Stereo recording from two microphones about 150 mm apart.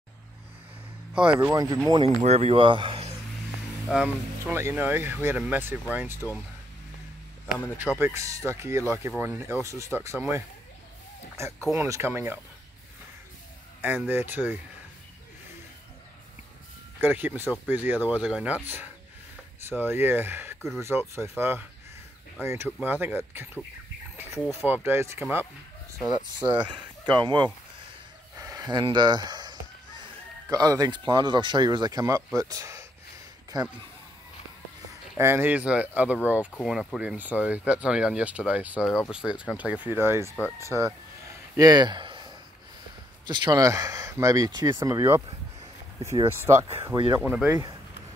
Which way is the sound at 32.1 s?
20° right (ahead or behind).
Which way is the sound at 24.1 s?
20° right (ahead or behind).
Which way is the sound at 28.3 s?
25° right (ahead or behind).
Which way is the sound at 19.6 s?
15° right (ahead or behind).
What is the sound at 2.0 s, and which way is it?
Speech, 45° right (ahead or behind).